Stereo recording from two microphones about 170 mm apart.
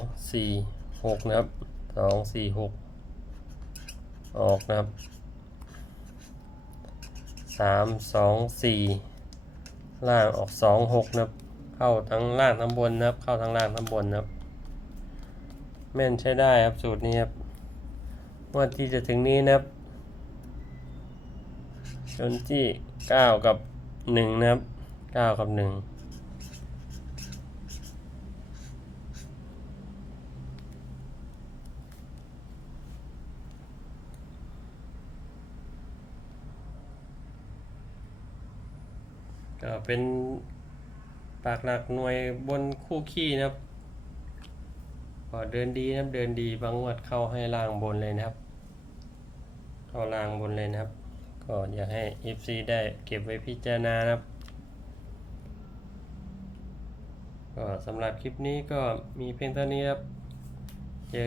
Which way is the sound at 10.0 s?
15° left (ahead or behind).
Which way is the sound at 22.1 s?
15° left (ahead or behind).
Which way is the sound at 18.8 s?
20° left (ahead or behind).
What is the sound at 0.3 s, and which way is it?
Speech, 20° left (ahead or behind).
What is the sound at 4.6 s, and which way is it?
Speech, 20° left (ahead or behind).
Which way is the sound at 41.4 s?
5° left (ahead or behind).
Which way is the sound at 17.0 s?
20° left (ahead or behind).